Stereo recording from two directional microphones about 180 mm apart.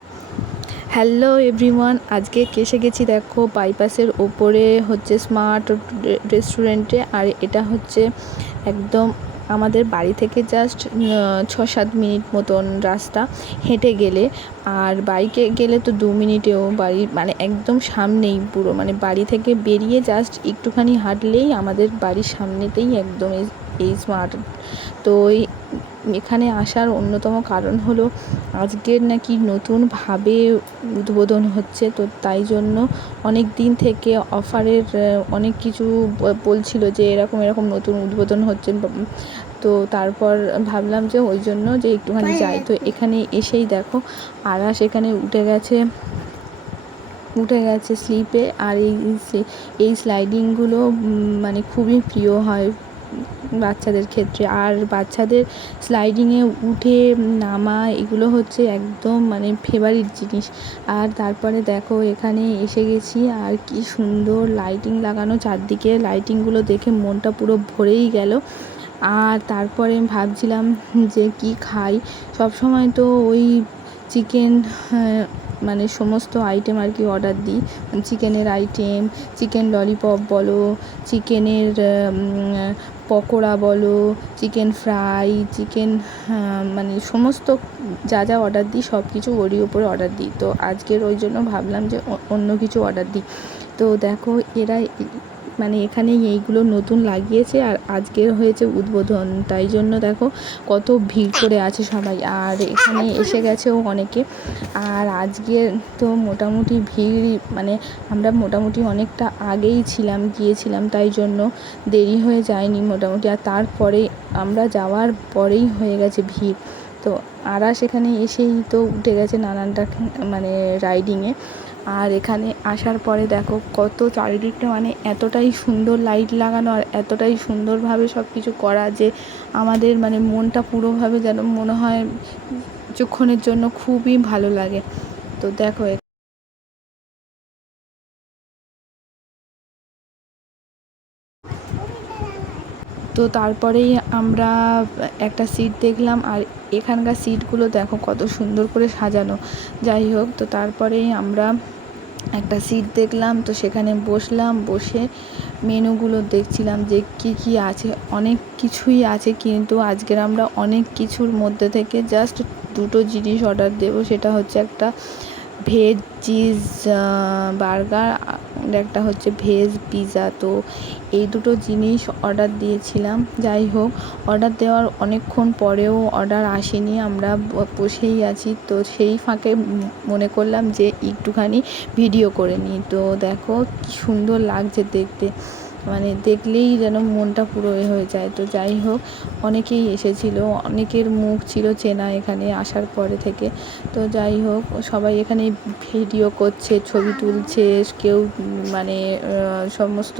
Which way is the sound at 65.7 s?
40° right (ahead or behind).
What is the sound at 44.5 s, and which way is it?
Speech, 25° right (ahead or behind).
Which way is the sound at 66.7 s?
30° right (ahead or behind).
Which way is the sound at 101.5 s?
25° right (ahead or behind).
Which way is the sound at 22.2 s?
30° right (ahead or behind).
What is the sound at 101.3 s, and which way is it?
A woman's voice, 5° right (ahead or behind).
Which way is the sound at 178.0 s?
30° right (ahead or behind).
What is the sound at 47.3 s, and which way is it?
Speech, 25° right (ahead or behind).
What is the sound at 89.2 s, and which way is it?
Speech, 20° right (ahead or behind).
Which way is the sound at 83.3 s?
25° right (ahead or behind).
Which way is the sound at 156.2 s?
30° right (ahead or behind).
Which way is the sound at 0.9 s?
45° right (ahead or behind).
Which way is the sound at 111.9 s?
25° right (ahead or behind).